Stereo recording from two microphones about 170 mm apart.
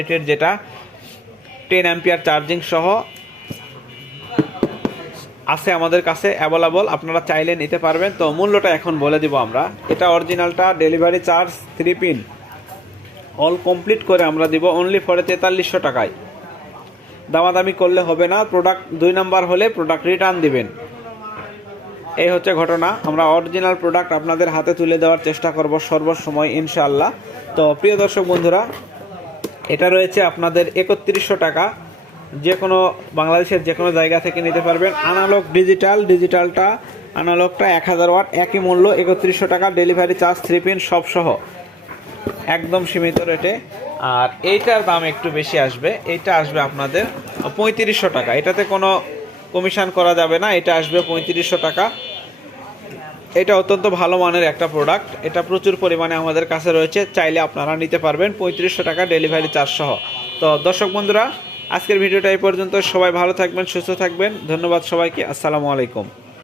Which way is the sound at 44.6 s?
5° right (ahead or behind).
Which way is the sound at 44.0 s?
10° left (ahead or behind).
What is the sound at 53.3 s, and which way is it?
A man's voice, 5° left (ahead or behind).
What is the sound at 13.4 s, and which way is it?
A man's voice, 15° left (ahead or behind).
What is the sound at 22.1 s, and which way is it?
Speech, 10° left (ahead or behind).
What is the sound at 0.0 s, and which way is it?
A man's voice, centre (ahead or behind).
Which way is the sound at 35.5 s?
45° left (ahead or behind).